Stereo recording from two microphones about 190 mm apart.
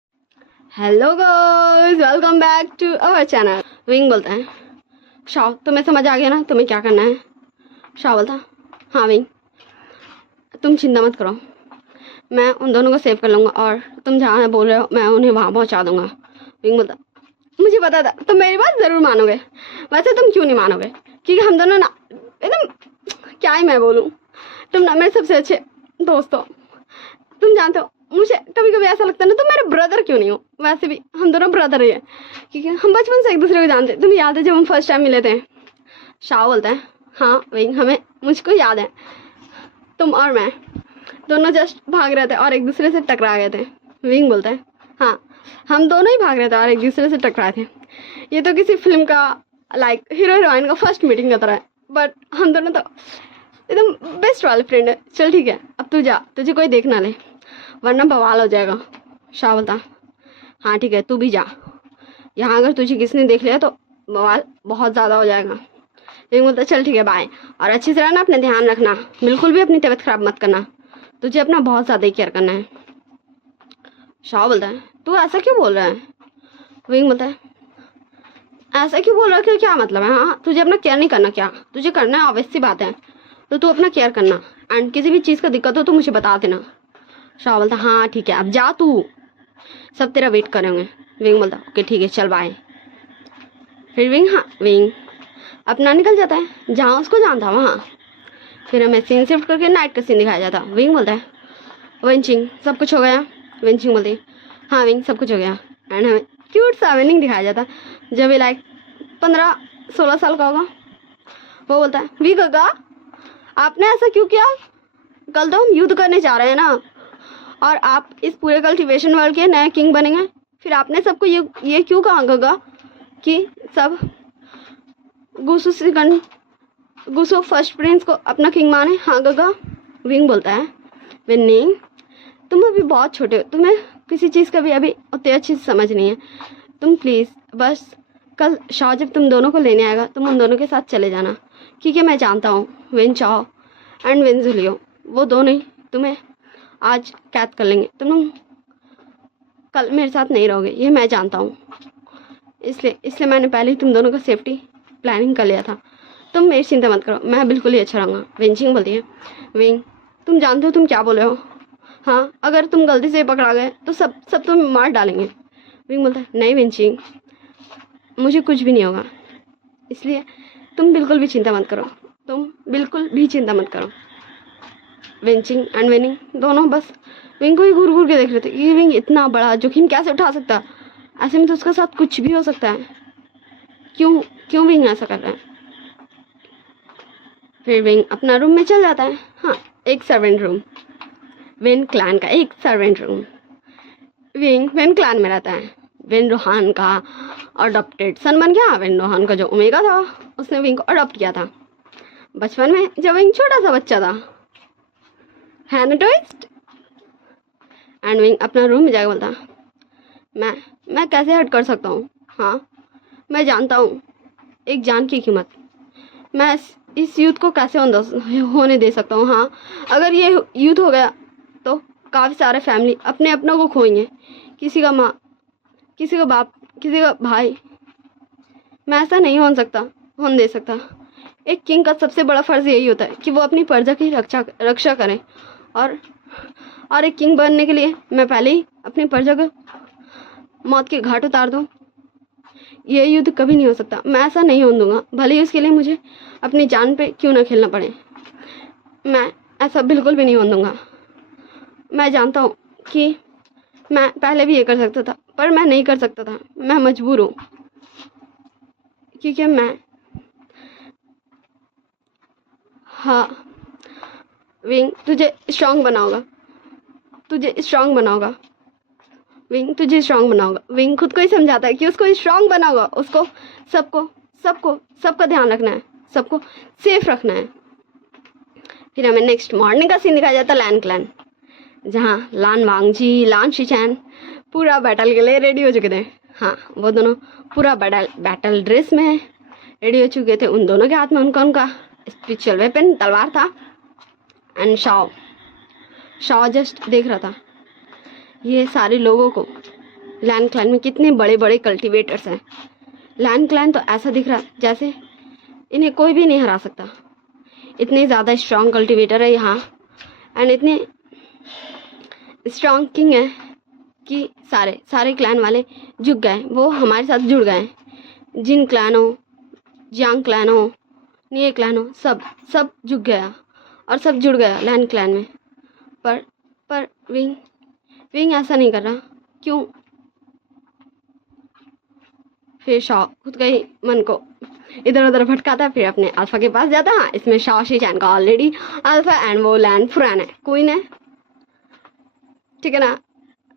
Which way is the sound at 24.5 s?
65° right (ahead or behind).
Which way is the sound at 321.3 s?
65° right (ahead or behind).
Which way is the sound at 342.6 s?
65° right (ahead or behind).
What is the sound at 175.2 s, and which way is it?
A woman's voice, 65° right (ahead or behind).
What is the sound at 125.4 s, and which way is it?
A woman's voice, 65° right (ahead or behind).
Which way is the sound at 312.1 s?
65° right (ahead or behind).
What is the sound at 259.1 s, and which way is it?
A woman's voice, 65° right (ahead or behind).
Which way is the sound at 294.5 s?
65° right (ahead or behind).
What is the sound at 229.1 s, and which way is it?
A woman's voice, 65° right (ahead or behind).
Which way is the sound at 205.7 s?
65° right (ahead or behind).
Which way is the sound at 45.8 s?
65° right (ahead or behind).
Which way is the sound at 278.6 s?
65° right (ahead or behind).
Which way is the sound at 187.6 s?
65° right (ahead or behind).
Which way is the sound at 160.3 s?
65° right (ahead or behind).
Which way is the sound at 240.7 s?
65° right (ahead or behind).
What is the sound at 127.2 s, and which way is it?
A woman's voice, 65° right (ahead or behind).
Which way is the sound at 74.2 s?
65° right (ahead or behind).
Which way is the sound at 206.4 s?
65° right (ahead or behind).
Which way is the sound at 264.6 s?
65° right (ahead or behind).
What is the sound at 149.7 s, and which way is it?
A woman's voice, 65° right (ahead or behind).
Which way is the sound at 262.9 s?
65° right (ahead or behind).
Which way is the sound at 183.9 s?
65° right (ahead or behind).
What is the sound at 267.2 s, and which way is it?
A woman's voice, 65° right (ahead or behind).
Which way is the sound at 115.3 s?
65° right (ahead or behind).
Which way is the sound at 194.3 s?
65° right (ahead or behind).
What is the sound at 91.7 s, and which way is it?
A woman's voice, 65° right (ahead or behind).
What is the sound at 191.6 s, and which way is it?
A woman's voice, 65° right (ahead or behind).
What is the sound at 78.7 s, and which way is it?
A woman's voice, 65° right (ahead or behind).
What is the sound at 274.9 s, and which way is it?
A woman's voice, 65° right (ahead or behind).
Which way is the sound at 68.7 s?
65° right (ahead or behind).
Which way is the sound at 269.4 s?
65° right (ahead or behind).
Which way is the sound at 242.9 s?
60° right (ahead or behind).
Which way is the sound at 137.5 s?
65° right (ahead or behind).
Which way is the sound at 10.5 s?
65° right (ahead or behind).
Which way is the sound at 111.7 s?
60° right (ahead or behind).